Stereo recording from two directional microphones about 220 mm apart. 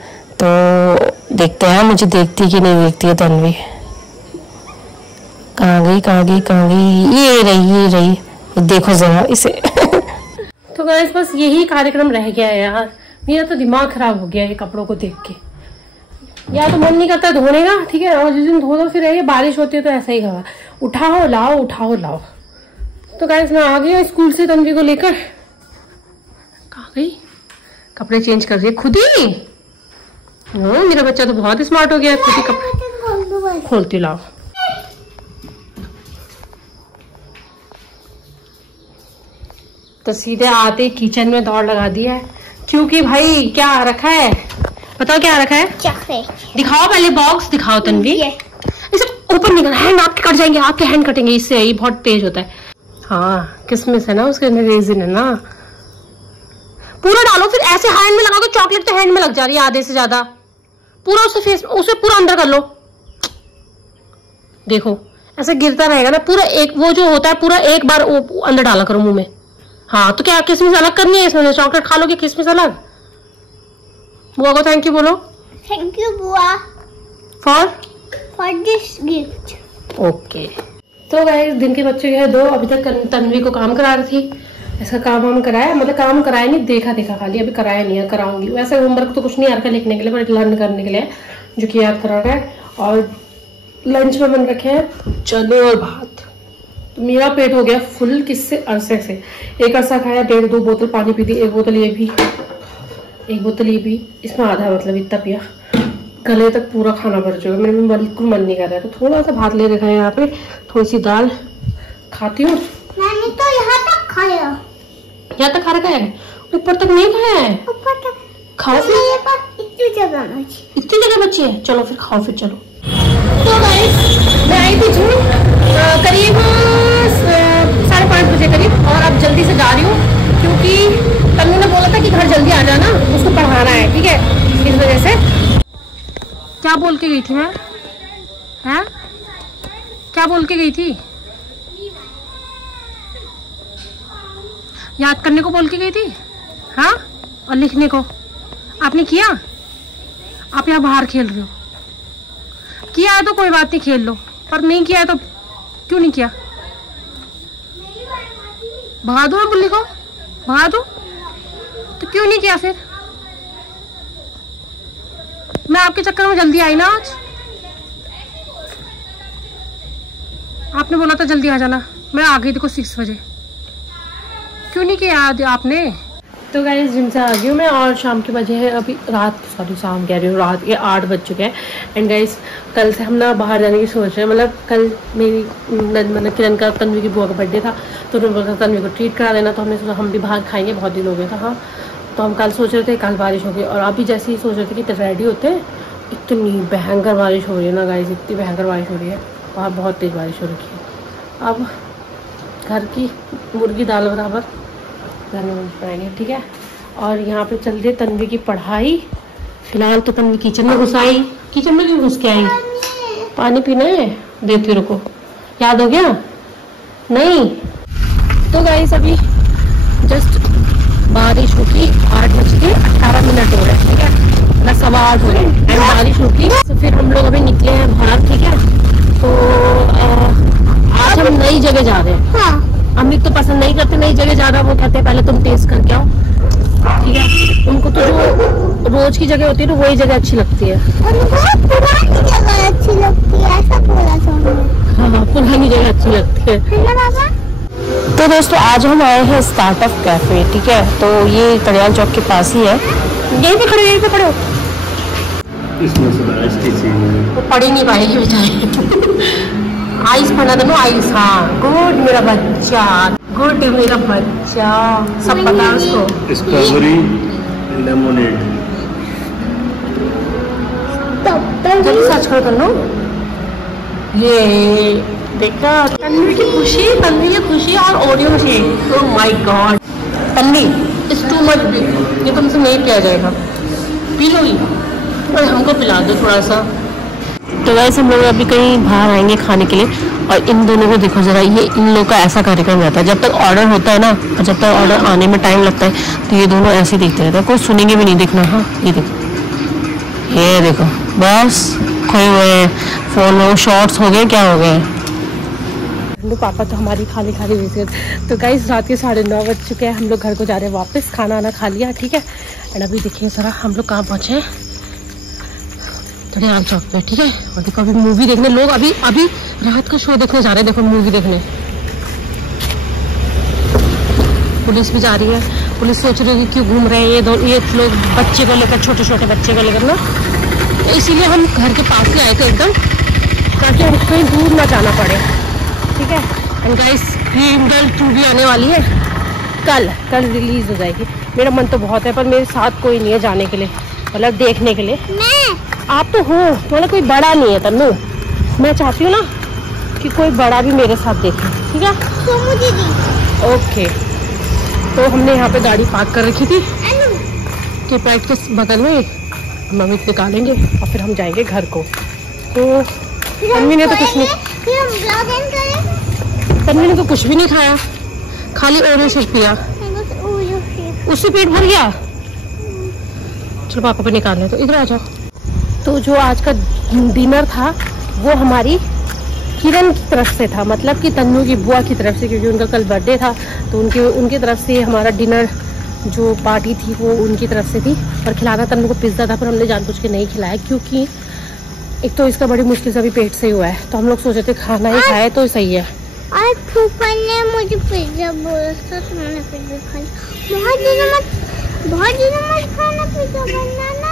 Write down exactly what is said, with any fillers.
तो देखते हैं मुझे देखती कि नहीं देखती है तन्वी। कहाँ गई कहाँ गई कहाँ गई, ये रही ये रही, देखो जरा इसे। तो गाइस बस यही कार्यक्रम रह गया है यार, मेरा तो दिमाग खराब हो गया है कपड़ों को देख के। या तो मन नहीं करता धोने का, ठीक है, और जिस दिन धो दो फिर ये बारिश होती है तो ऐसा ही हवा, उठाओ लाओ उठाओ लाओ। तो गाइस मैं आ गई स्कूल से तन्वी को लेकर। कहाँ गई, कपड़े चेंज कर रही है खुद ही। ओ, मेरा बच्चा तो बहुत स्मार्ट हो गया, खुद ही कपड़े खोलती लाओ। तो सीधे आते किचन में दौड़ लगा दी है, क्योंकि भाई क्या रखा है, बताओ क्या रखा है, चॉकलेट। दिखाओ पहले बॉक्स दिखाओ तन्वी, इसे ऊपर निकल, हैंड आपके कट जाएंगे, आपके हैंड कटेंगे इससे, ये बहुत तेज होता है। हाँ किसमिस है ना, उसके अंदर रेजिन है ना, पूरा डालो फिर ऐसे हैंड में लगा दो, चॉकलेट तो हैंड में लग जा रही है आधे से ज्यादा, पूरा उसे फेस उसे पूरा अंदर कर लो। देखो ऐसे गिरता रहेगा ना पूरा, एक वो जो होता है पूरा एक बार अंदर डाला करो मुंह में। हाँ तो क्या किसमिस अलग करनी है इसमें, चॉकलेट खा लोगे किसमिस अलग। बुआ को थैंक यू बोलो। थैंक यू बुआ for for this gift. Okay तो गाइस दिन के बच्चे गए दो, अभी तक तन्वी को काम करा रही थी, इसका काम हम कराया, मतलब काम कराया नहीं, देखा देखा खाली, अभी कराया नहीं है, कराऊंगी। वैसे होमवर्क तो कुछ नहीं आ रहा लिखने के लिए, बट लर्न करने के लिए जो कि याद करा रहा है। और लंच में बन रखे हैं चने और भात। तो मेरा पेट हो गया फुल किससे, अरसे से। एक अरसा खाया, डेढ़ दो बोतल पानी पी दी, एक बोतल ये भी एक बोतल ये भी, इसमें आधा मतलब इतना पिया, गले तक पूरा खाना भर चुका, मेरे में बिल्कुल मन नहीं कर रहा है। तो थोड़ा सा भात ले रखा है यहाँ पे, थोड़ी सी दाल खाती हूँ। मैंने तो यहाँ तक खाया, यहाँ तक खा रखा है, ऊपर तक नहीं खाया है, ऊपर तक खाओ फिर, इतनी जगह इतनी जगह बची है, चलो फिर खाओ फिर चलो। तो गाइस मैं आई थी जून करीब साढ़े पाँच बजे करीब, और अब जल्दी से जा रही हूँ क्योंकि तन्नू ने बोला था कि घर जल्दी आ जाना, उसको पढ़ाना है, ठीक है, इस वजह से। क्या बोल के गई थी मैं, हैं क्या बोल के गई थी, याद करने को बोल के गई थी, हाँ, और लिखने को आपने किया। आप यहाँ बाहर खेल रहे हो, किया है तो कोई बात नहीं खेल लो, पर नहीं किया है तो क्यों नहीं किया, भगा दो बुल्ली को, भगा दो, तो क्यों नहीं किया फिर। मैं आपके चक्कर में जल्दी आई ना आज, आपने बोला था जल्दी आ जाना, मैं आ गई देखो सिक्स बजे, क्यों नहीं किया याद आपने। तो गाइस जिम से आ गई हूँ मैं, और शाम के बजे है अभी रात, सॉरी शाम कह रही हूँ, रात के आठ बज चुके हैं। एंड गाइस कल से हम ना बाहर जाने की सोच रहे हैं, मतलब कल मेरी मतलब किरण का तन्वी की बुआ का बर्थडे था, तो उन्होंने बोला तन्वी को ट्रीट करा देना, तो हमने सोचा हम भी बाहर खाएंगे, बहुत दिन हो गया था। हाँ तो हम कल सोच रहे थे, कल बारिश हो गई, और अभी जैसे ही सोच रहे थे कि रेडी होते हैं, इतनी भयंकर बारिश हो रही है ना गाइस, इतनी भयंकर बारिश हो रही है, बाहर बहुत तेज़ बारिश हो रही है। अब घर की मुर्गी दाल बराबर घर में बनाएंगे, ठीक है। और यहाँ पे चल रही तन्वी की पढ़ाई। फिलहाल तो तन्वी किचन में घुस आई, किचन में क्यों घुस के आई, पानी पीना है, देती रुको, याद हो गया। नहीं। तो गाइस अभी जस्ट बारिश होगी, आठ बज के अठारह मिनट हो रहे हैं, ठीक है ना, सवा आठ हो रहे हैं एंड बारिश होगी। तो फिर हम लोग अभी निकले हैं बाहर, ठीक है। तो आ, आज हम नई जगह जा रहे हैं। हाँ। अमित तो पसंद नहीं करते नई जगह जाना, वो कहते हैं पहले तुम टेस्ट करके आओ, ठीक है। उनको तो जो रोज की जगह होती है ना वही जगह अच्छी लगती है। पुरानी जगह अच्छी लगती है, ऐसा बोला था। हाँ, पुरानी जगह अच्छी लगती है। तो दोस्तों आज हम आए हैं स्टार्टअप कैफे, ठीक है। तो ये कल्याण चौक के पास ही है। यहीं पे खड़े, यहीं पे खड़े हो। वो पढ़ ही नहीं पाएगी बेचारी। आइस पढ़ना था ना, आइस। हाँ, गुड मेरा बच्चा, गुड मेरा बच्चा, सब पता है उसको। Strawberry lemonade. जल्दी सर्च करो तन्नू। ये देखा तन्वी की खुशी, तन्वी की खुशी और Oreo shake. Oh my God Tanvi, it's too much big, ये तुमसे नहीं पिया जाएगा, पी लो ही और हमको पिला दो थोड़ा सा। तो वैसे हम लोग अभी कहीं बाहर आएंगे खाने के लिए, और इन दोनों को देखो जरा, ये इन लोग का ऐसा कार्यक्रम रहता है, जब तक ऑर्डर होता है ना और जब तक ऑर्डर आने में टाइम लगता है तो ये दोनों ऐसे ही देखते रहते हैं, कोई सुनेंगे भी नहीं। देखना, हाँ ये देखो, ये देखो बस खोए हुए हैं, फोन हो, शॉर्ट्स हो गए, क्या हो गए। पापा तो हमारी खाली खाली विजिट। तो गाइस रात के साढ़े नौ बज चुके हैं, हम लोग घर को जा रहे हैं वापस, खाना आना खा लिया, ठीक है। एंड अभी देखिए जरा हम लोग कहाँ पहुँचे हैं, कल्याण चौक पे, ठीक है। और देखो अभी मूवी देखने लोग अभी अभी रात का शो देखने जा रहे हैं, देखो मूवी देखने। पुलिस भी जा रही है, पुलिस सोच रही है क्यों घूम रहे हैं ये दो ये लोग बच्चे को लेकर, छोटे छोटे बच्चे को लेकर ना, तो इसीलिए हम घर के पास ही आए थे एकदम, ताकि हमको कहीं दूर ना जाना पड़े, ठीक है। And guys green girl to भी आने वाली है, कल कल रिलीज हो जाएगी। मेरा मन तो बहुत है पर मेरे साथ कोई नहीं है जाने के लिए, मतलब देखने के लिए। मैं आप तो हो, मतलब कोई बड़ा नहीं है तन्नू, मैं चाहती हूँ ना कि कोई बड़ा भी मेरे साथ देखे, ठीक है। तो मुझे ओके। तो हमने यहाँ पे गाड़ी पार्क कर रखी थी टिपराइट के बगल में, हम अमित निकालेंगे और फिर हम जाएंगे घर को। तो मम्मी ने तो कुछ नहीं, तन्वी ने तो कुछ भी नहीं खाया, खाली ओरियो शेक पिया, उससे पेट भर गया। चलो पापा को निकालने, तो इधर आ जाओ। तो जो आज का डिनर था वो हमारी किरण की तरफ से था, मतलब कि तन्नू की बुआ की तरफ से, क्योंकि उनका कल बर्थडे था, तो उनके उनकी तरफ से हमारा डिनर जो पार्टी थी वो उनकी तरफ से थी। और खिलाना तन्नू को पिज्ज़ा था, पर हमने जानबूझ के नहीं खिलाया, क्योंकि एक तो इसका बड़ी मुश्किल से अभी पेट से हुआ है, तो हम लोग सोचे थे खाना ही खाए तो सही है। और फूफा ने मुझे पिज्जा बोला था, तो मैंने पिज्जा खा लिया। बहुत दिनों मत बहुत दिनों मत खाना पिज्जा बनाना।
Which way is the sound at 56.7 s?
10° left (ahead or behind).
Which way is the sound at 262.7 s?
10° left (ahead or behind).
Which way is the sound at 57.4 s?
15° left (ahead or behind).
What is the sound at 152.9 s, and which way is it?
A woman's voice, 90° left.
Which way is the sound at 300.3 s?
Centre (ahead or behind).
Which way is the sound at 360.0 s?
15° right (ahead or behind).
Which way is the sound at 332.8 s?
35° right (ahead or behind).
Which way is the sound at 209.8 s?
40° left (ahead or behind).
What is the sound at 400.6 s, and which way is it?
A child's voice, 5° left (ahead or behind).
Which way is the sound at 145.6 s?
Centre (ahead or behind).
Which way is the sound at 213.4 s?
5° left (ahead or behind).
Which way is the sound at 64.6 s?
25° left (ahead or behind).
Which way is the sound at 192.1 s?
5° left (ahead or behind).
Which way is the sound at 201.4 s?
5° left (ahead or behind).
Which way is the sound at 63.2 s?
20° left (ahead or behind).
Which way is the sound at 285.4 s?
20° left (ahead or behind).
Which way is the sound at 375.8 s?
Centre (ahead or behind).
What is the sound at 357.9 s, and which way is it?
Speech, 20° right (ahead or behind).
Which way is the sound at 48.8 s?
15° left (ahead or behind).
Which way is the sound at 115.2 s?
5° right (ahead or behind).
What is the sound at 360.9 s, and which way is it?
Speech, 5° left (ahead or behind).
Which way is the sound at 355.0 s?
5° left (ahead or behind).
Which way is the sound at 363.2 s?
5° left (ahead or behind).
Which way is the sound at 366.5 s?
40° left (ahead or behind).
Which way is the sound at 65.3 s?
15° left (ahead or behind).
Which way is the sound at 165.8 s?
5° right (ahead or behind).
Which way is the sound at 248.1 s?
Centre (ahead or behind).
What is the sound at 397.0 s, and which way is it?
A child's voice, centre (ahead or behind).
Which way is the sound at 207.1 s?
5° left (ahead or behind).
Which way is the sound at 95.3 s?
Centre (ahead or behind).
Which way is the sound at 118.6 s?
5° right (ahead or behind).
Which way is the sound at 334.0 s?
Centre (ahead or behind).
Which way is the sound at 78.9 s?
Centre (ahead or behind).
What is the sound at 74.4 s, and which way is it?
Speech, 15° left (ahead or behind).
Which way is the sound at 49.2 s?
10° left (ahead or behind).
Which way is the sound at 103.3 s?
Centre (ahead or behind).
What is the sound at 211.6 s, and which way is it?
A woman's voice, 15° right (ahead or behind).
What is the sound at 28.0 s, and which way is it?
A woman's voice, 10° left (ahead or behind).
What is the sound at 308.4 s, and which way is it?
Speech, 5° left (ahead or behind).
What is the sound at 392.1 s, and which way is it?
Speech, 5° left (ahead or behind).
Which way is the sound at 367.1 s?
25° left (ahead or behind).